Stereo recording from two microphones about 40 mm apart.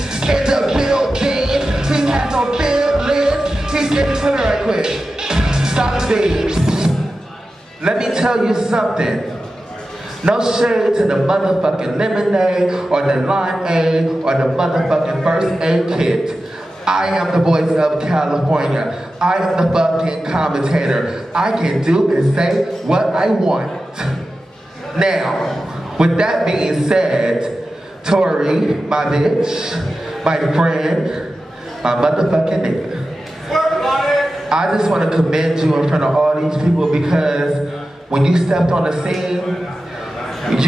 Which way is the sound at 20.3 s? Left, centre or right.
Centre.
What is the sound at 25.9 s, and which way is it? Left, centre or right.
A man's voice, centre.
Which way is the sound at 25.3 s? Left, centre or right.
Centre.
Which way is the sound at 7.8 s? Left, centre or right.
Centre.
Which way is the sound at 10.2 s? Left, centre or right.
Centre.